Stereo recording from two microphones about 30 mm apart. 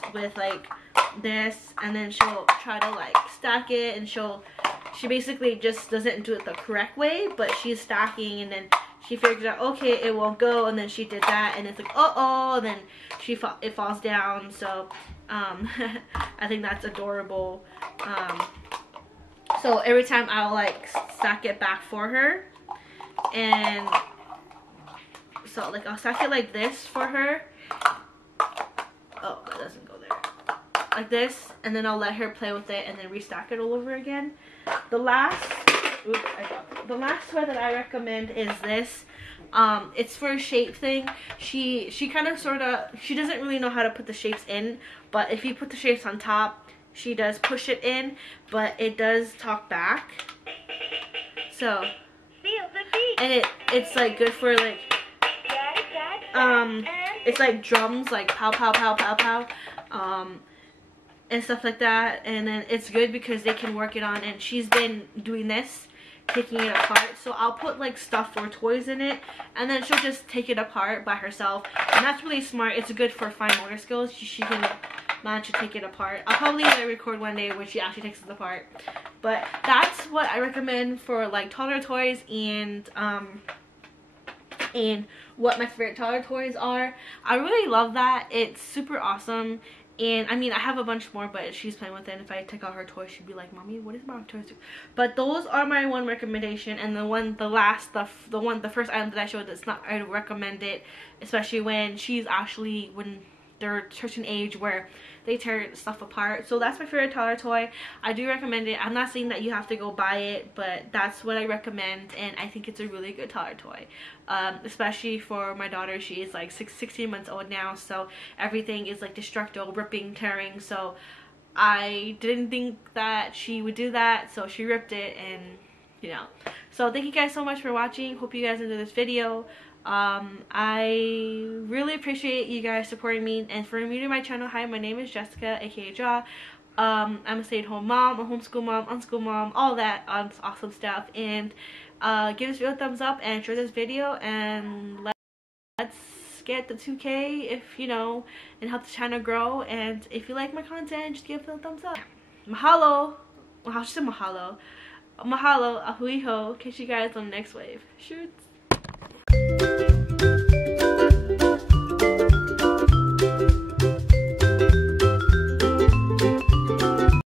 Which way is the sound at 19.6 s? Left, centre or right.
Centre.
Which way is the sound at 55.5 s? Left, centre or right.
Centre.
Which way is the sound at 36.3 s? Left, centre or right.
Centre.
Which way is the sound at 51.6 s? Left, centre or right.
Centre.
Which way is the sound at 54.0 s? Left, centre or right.
Centre.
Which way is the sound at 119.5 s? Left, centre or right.
Centre.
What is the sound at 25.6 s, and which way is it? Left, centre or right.
Speech, centre.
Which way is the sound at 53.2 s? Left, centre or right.
Centre.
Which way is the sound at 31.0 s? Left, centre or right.
Centre.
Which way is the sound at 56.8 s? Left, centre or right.
Centre.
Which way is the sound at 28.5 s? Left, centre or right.
Centre.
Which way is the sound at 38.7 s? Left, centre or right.
Centre.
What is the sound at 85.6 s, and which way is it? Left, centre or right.
A woman's voice, left.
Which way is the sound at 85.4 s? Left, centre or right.
Centre.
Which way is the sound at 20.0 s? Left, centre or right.
Centre.